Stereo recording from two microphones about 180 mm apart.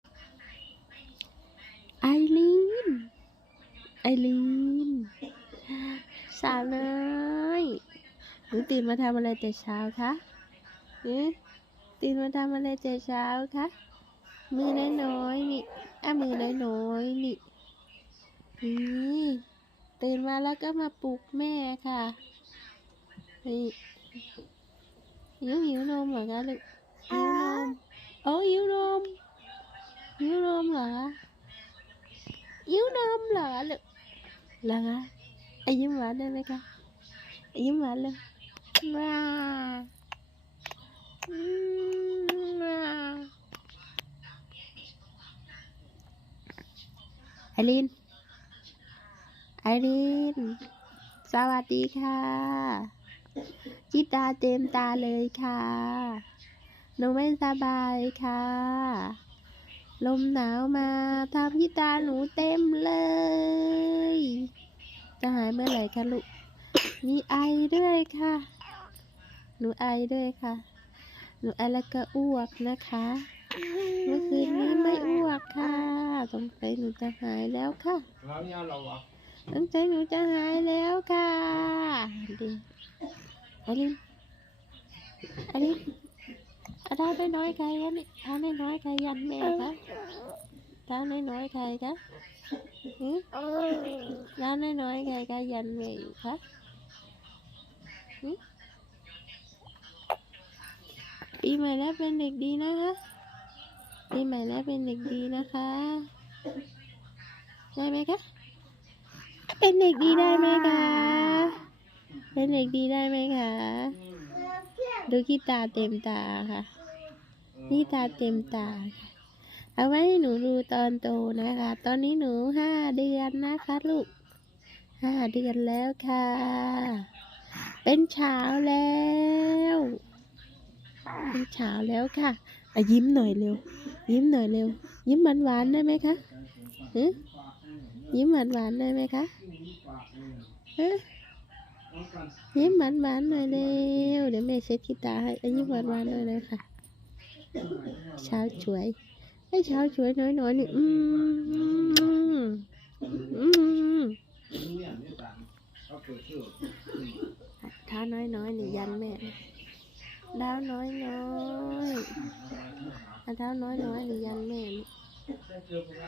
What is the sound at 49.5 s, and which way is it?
Child singing, 15° left (ahead or behind).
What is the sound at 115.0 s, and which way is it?
A child's voice, 25° left (ahead or behind).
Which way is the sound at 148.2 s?
20° left (ahead or behind).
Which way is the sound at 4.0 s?
15° left (ahead or behind).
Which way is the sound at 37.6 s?
15° left (ahead or behind).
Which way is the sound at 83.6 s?
20° left (ahead or behind).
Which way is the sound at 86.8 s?
20° left (ahead or behind).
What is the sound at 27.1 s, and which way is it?
Child singing, 20° left (ahead or behind).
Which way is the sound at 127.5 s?
10° left (ahead or behind).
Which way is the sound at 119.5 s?
20° left (ahead or behind).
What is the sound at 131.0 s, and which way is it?
Speech, 10° left (ahead or behind).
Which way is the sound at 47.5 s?
15° left (ahead or behind).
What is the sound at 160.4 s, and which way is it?
A woman's voice, 15° left (ahead or behind).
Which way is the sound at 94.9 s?
25° left (ahead or behind).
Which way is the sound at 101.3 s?
25° left (ahead or behind).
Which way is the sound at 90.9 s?
25° left (ahead or behind).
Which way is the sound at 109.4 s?
25° left (ahead or behind).